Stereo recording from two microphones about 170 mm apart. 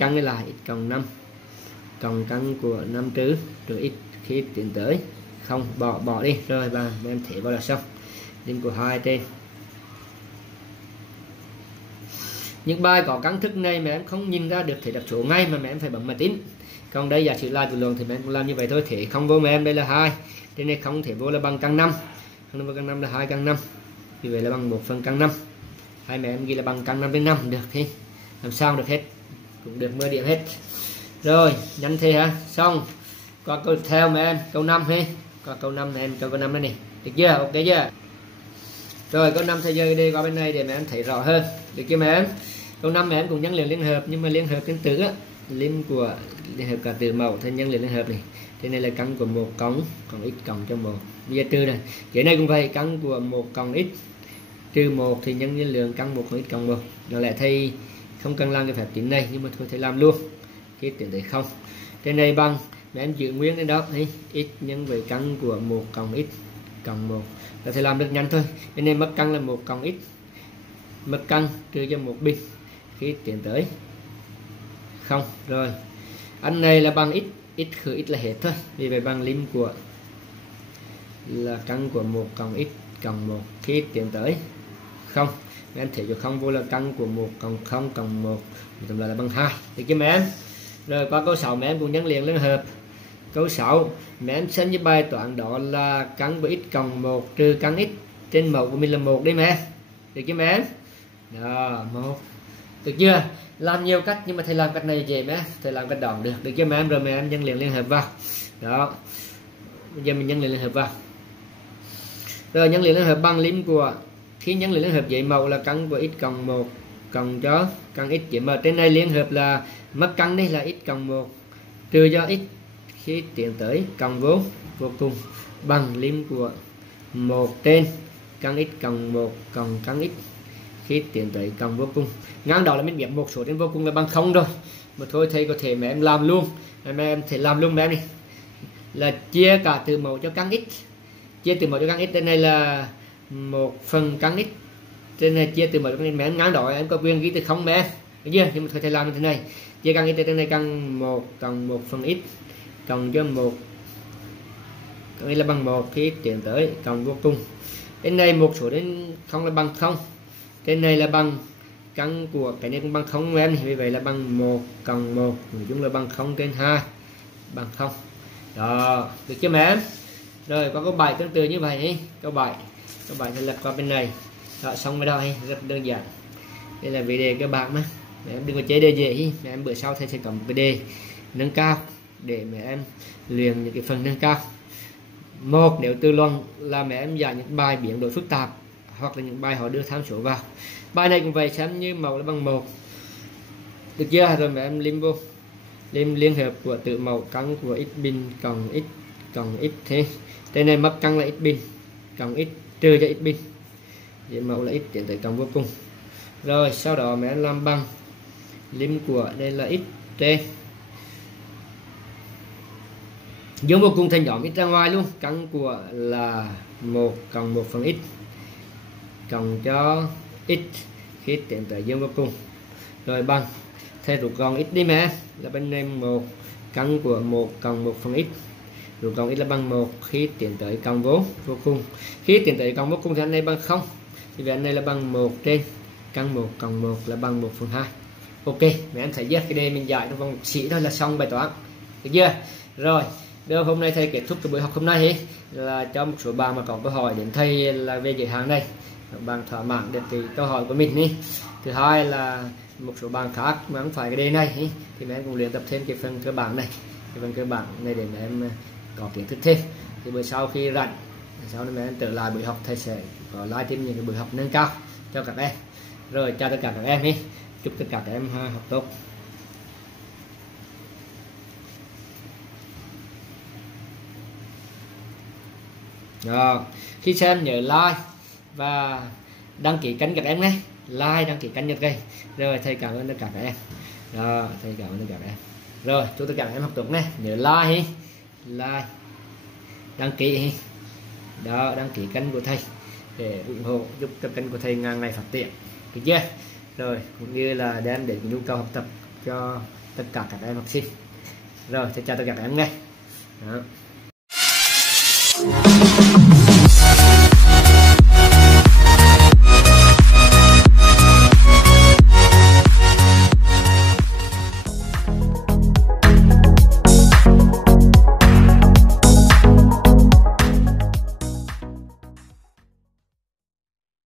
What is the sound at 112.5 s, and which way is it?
Speech, 45° left (ahead or behind).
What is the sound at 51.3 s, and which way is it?
Speech, 45° left (ahead or behind).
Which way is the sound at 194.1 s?
40° left (ahead or behind).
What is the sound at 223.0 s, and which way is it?
Speech, 50° left (ahead or behind).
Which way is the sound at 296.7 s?
15° left (ahead or behind).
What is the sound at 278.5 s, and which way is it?
Speech, 30° left (ahead or behind).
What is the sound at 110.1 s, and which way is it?
Speech, 40° left (ahead or behind).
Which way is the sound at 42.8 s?
35° left (ahead or behind).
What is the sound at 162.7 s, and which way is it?
A man's voice, 45° left (ahead or behind).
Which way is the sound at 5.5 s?
40° left (ahead or behind).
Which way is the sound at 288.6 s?
45° left (ahead or behind).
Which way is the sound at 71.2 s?
40° left (ahead or behind).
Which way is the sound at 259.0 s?
25° left (ahead or behind).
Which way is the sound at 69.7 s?
45° left (ahead or behind).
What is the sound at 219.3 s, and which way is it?
Speech, 50° left (ahead or behind).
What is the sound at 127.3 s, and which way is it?
Speech, 45° left (ahead or behind).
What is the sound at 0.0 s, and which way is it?
Speech, 35° left (ahead or behind).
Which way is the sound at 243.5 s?
30° left (ahead or behind).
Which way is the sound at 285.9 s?
35° left (ahead or behind).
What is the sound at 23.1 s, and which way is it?
Speech, 45° left (ahead or behind).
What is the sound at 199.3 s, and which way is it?
A man's voice, 40° left (ahead or behind).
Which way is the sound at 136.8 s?
45° left (ahead or behind).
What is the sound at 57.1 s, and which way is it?
Speech, 45° left (ahead or behind).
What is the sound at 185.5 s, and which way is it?
A man's voice, 50° left (ahead or behind).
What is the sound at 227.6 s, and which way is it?
Speech, 40° left (ahead or behind).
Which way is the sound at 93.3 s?
45° left (ahead or behind).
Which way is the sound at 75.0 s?
40° left (ahead or behind).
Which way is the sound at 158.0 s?
45° left (ahead or behind).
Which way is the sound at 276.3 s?
40° left (ahead or behind).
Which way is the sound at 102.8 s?
30° left (ahead or behind).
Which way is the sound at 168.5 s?
35° left (ahead or behind).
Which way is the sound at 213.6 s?
50° left (ahead or behind).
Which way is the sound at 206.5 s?
40° left (ahead or behind).